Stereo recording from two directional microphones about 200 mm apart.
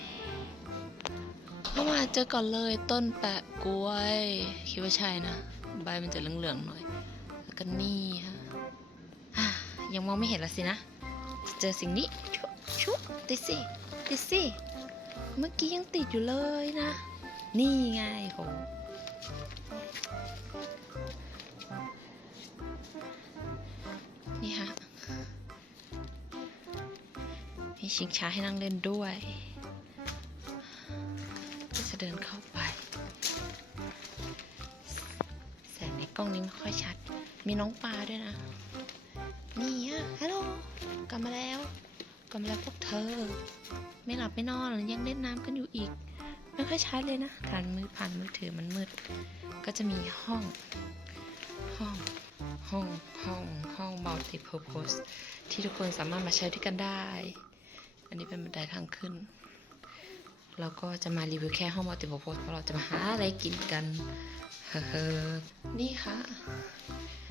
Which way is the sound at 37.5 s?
10° right (ahead or behind).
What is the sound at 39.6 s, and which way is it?
Music, centre (ahead or behind).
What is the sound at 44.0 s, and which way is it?
Speech, centre (ahead or behind).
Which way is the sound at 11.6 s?
5° right (ahead or behind).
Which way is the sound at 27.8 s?
5° right (ahead or behind).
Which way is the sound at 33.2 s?
50° left (ahead or behind).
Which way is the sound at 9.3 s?
10° left (ahead or behind).